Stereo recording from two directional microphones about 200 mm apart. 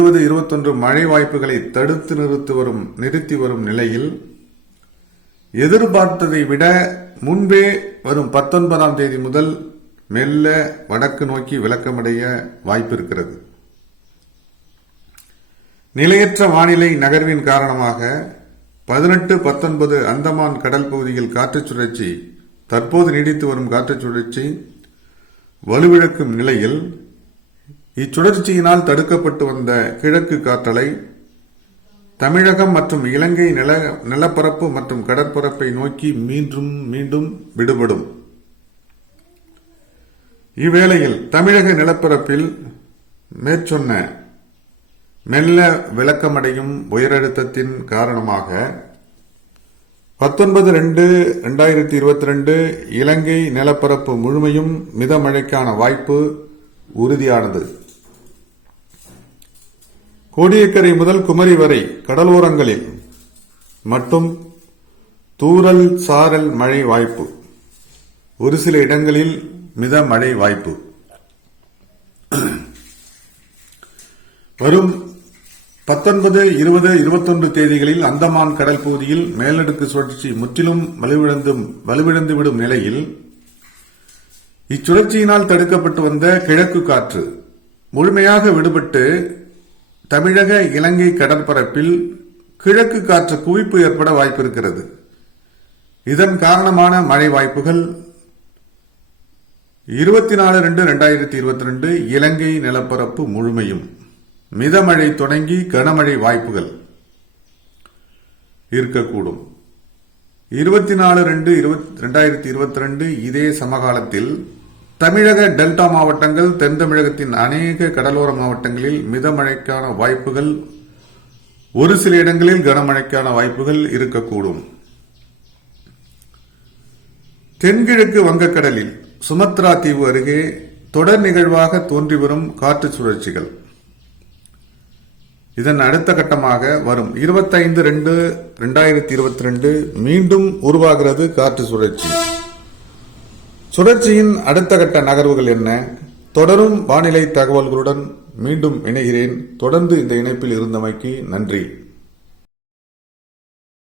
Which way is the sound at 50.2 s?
40° right (ahead or behind).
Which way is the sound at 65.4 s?
35° right (ahead or behind).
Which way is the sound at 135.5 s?
50° right (ahead or behind).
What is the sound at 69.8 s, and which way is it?
A man's voice, 45° right (ahead or behind).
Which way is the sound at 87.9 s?
40° right (ahead or behind).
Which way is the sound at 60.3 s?
40° right (ahead or behind).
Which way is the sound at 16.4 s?
40° right (ahead or behind).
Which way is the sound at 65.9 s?
30° right (ahead or behind).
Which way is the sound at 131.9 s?
50° right (ahead or behind).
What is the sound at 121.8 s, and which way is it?
A man's voice, 45° right (ahead or behind).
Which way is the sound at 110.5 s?
45° right (ahead or behind).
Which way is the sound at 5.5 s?
45° right (ahead or behind).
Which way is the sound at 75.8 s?
40° right (ahead or behind).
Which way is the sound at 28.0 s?
40° right (ahead or behind).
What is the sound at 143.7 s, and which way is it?
A man's voice, 40° right (ahead or behind).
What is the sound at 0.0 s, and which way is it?
A man's voice, 40° right (ahead or behind).